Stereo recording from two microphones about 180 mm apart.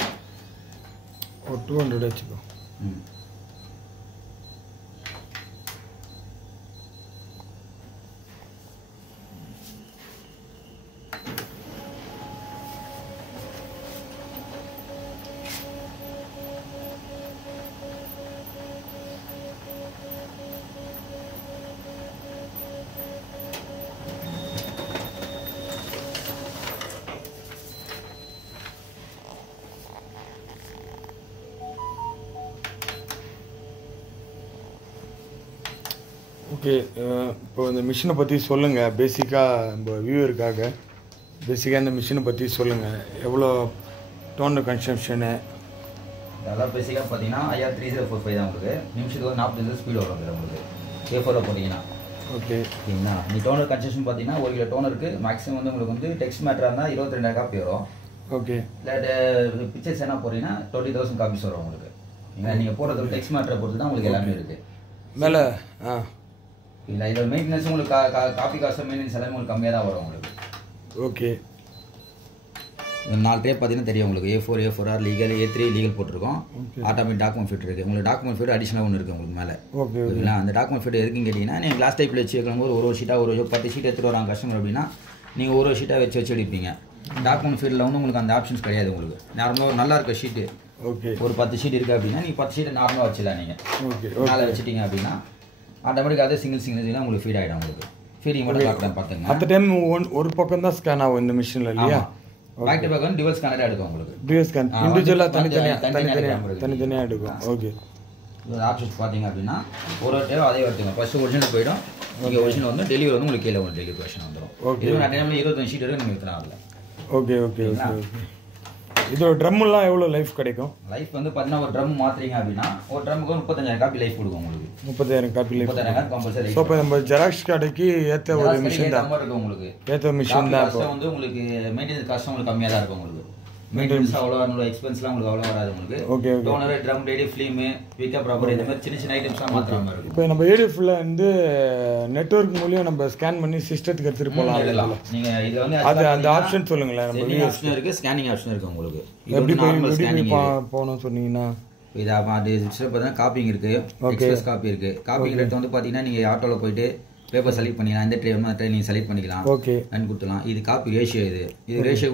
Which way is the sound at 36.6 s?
Centre (ahead or behind).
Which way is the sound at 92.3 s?
65° left (ahead or behind).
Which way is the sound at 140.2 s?
15° right (ahead or behind).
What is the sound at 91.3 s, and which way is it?
Speech, 40° left (ahead or behind).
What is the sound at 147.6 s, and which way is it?
Speech, 45° left (ahead or behind).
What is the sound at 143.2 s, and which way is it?
Speech, 5° right (ahead or behind).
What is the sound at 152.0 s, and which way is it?
Speech, 65° left (ahead or behind).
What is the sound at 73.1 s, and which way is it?
Speech, 60° left (ahead or behind).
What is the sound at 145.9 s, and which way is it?
A man's voice, 5° right (ahead or behind).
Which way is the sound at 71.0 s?
5° right (ahead or behind).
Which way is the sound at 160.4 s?
60° left (ahead or behind).